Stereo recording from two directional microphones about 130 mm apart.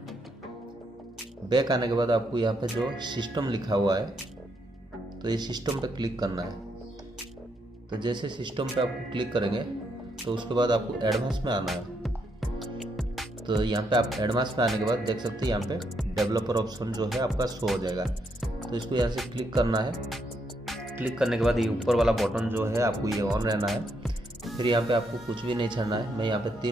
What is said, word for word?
Back आने के बाद आपको यहाँ पे जो सिस्टम लिखा हुआ है तो ये सिस्टम पे क्लिक करना है। तो जैसे सिस्टम पे आपको क्लिक करेंगे तो उसके बाद आपको एडवांस में आना है। तो यहाँ पे आप एडवांस में आने के बाद देख सकते हैं यहाँ पे डेवलपर ऑप्शन जो है आपका शो हो जाएगा। तो इसको यहाँ से क्लिक करना है। क्लिक करने के बाद ये ऊपर वाला बटन जो है आपको ये ऑन रहना है। फिर यहाँ पे आपको कुछ भी नहीं छाड़ना है। मैं यहाँ पे तीन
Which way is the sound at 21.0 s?
5° right (ahead or behind).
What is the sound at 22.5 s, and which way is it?
Speech, 20° right (ahead or behind).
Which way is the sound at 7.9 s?
35° right (ahead or behind).